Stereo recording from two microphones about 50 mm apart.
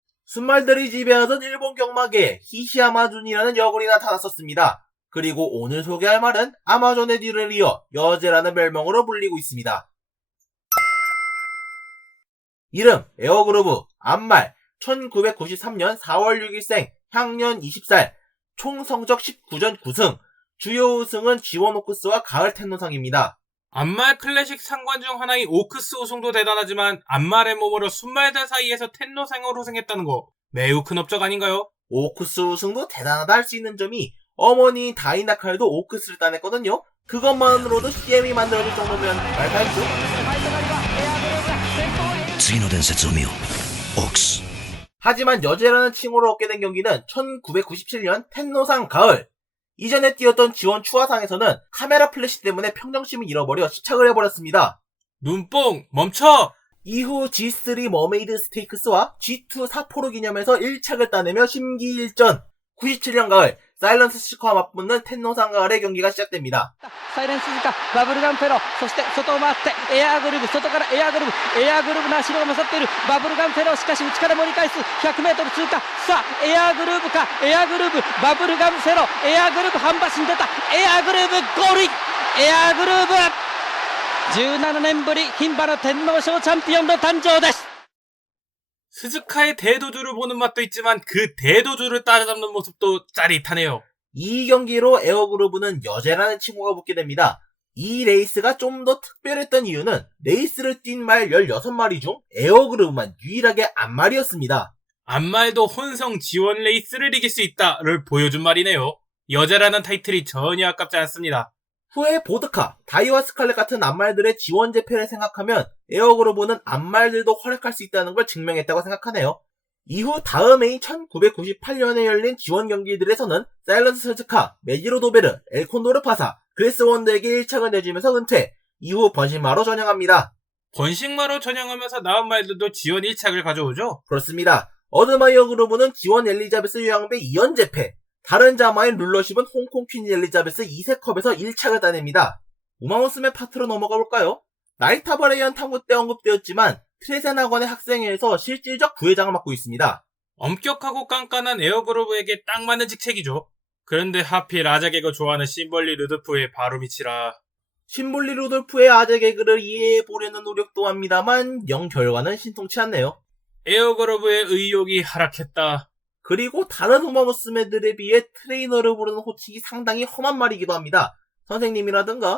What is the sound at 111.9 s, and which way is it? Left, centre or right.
Speech, left.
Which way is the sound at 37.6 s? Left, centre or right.
Centre.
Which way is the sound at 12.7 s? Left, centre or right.
Left.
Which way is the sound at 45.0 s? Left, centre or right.
Left.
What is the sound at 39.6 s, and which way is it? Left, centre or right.
Music, centre.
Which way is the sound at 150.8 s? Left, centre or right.
Centre.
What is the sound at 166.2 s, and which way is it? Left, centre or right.
Speech, left.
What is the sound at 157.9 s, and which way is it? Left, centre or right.
Speech, left.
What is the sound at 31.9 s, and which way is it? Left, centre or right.
Speech, left.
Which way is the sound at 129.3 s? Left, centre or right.
Left.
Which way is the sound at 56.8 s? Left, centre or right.
Left.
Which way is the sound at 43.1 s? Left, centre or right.
Centre.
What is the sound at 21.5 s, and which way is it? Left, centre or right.
Speech, left.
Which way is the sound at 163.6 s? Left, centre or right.
Centre.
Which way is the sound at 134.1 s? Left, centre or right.
Left.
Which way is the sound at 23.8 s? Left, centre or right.
Centre.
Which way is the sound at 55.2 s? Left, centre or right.
Centre.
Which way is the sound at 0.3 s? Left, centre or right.
Left.